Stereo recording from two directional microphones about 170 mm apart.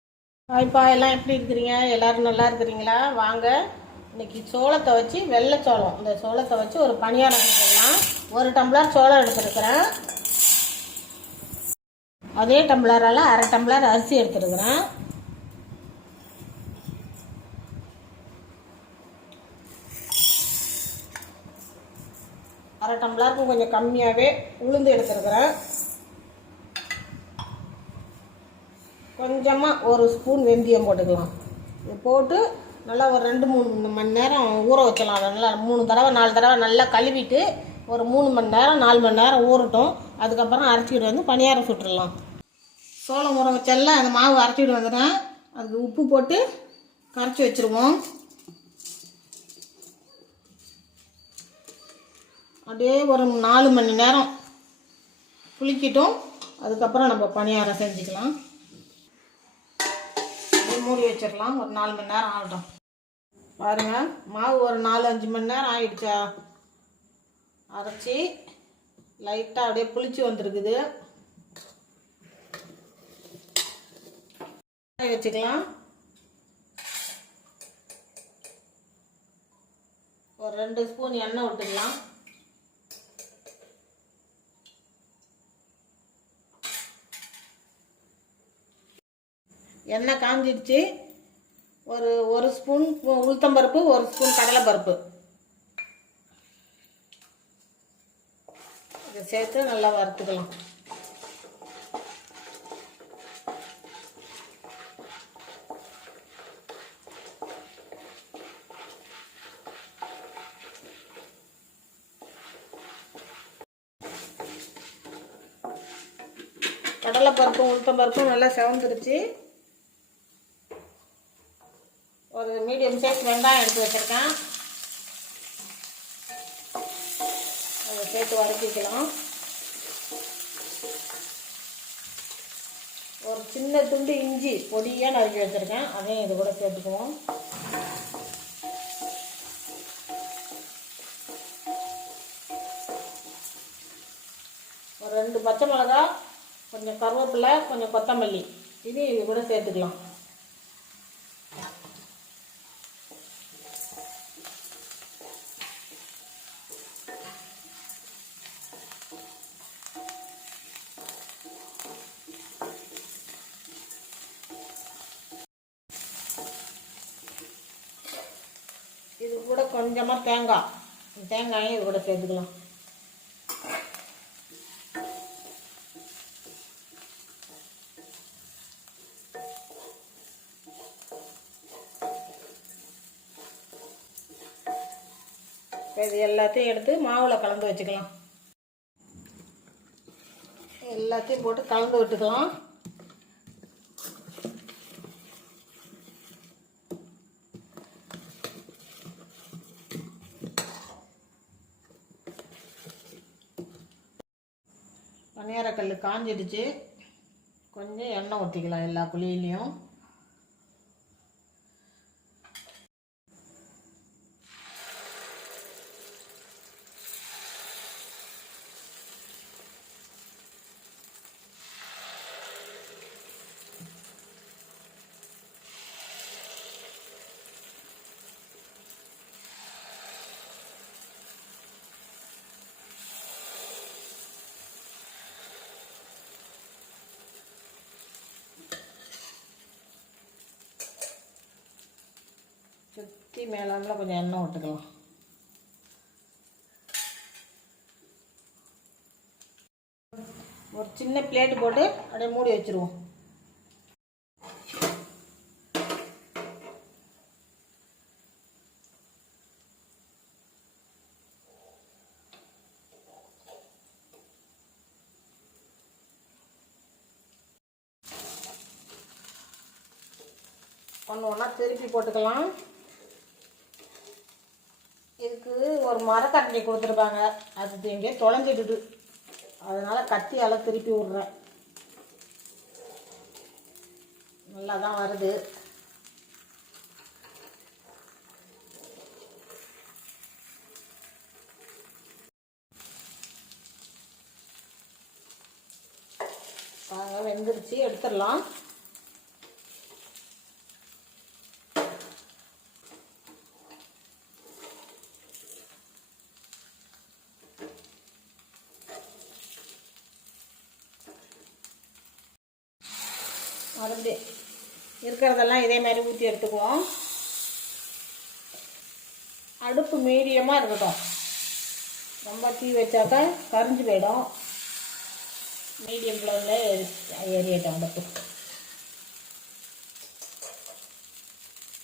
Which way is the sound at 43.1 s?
30° left (ahead or behind).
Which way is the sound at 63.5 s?
25° left (ahead or behind).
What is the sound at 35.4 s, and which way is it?
A woman's voice, 30° left (ahead or behind).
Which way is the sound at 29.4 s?
35° left (ahead or behind).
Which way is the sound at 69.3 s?
25° left (ahead or behind).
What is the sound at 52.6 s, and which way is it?
Speech, 35° left (ahead or behind).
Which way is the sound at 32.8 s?
40° left (ahead or behind).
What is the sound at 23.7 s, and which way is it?
Speech, 35° left (ahead or behind).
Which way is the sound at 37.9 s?
30° left (ahead or behind).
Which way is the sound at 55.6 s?
40° left (ahead or behind).